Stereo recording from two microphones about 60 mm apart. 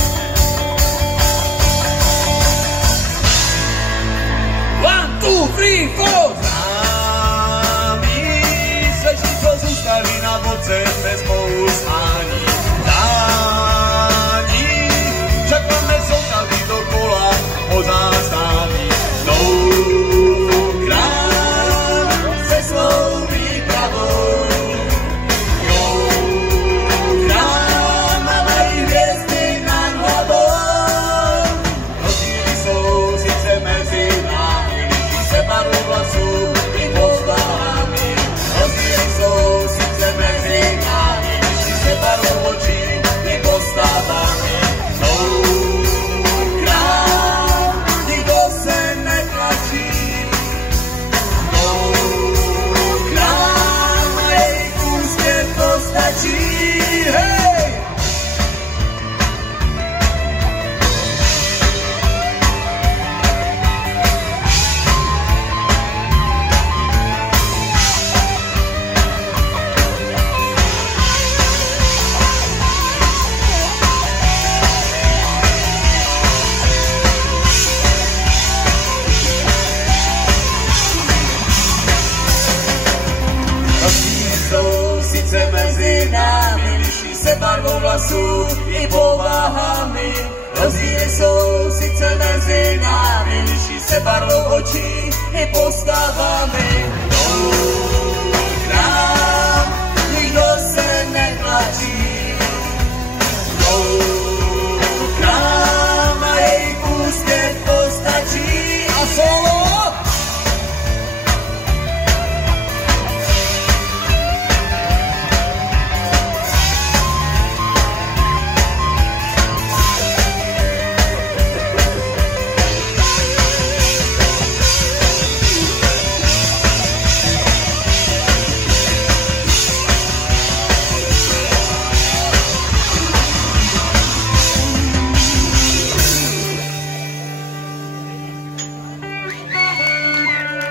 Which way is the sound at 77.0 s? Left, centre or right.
Left.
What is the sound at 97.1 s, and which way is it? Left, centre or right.
Music, centre.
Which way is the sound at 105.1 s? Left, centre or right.
Left.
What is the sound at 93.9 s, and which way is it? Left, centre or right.
Music, left.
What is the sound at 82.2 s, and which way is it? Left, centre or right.
Music, left.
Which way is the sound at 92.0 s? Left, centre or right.
Left.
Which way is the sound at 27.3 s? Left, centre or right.
Left.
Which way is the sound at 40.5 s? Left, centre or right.
Left.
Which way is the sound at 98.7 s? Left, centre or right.
Left.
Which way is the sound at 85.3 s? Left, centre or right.
Left.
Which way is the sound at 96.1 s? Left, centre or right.
Left.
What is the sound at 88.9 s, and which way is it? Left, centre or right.
Music, left.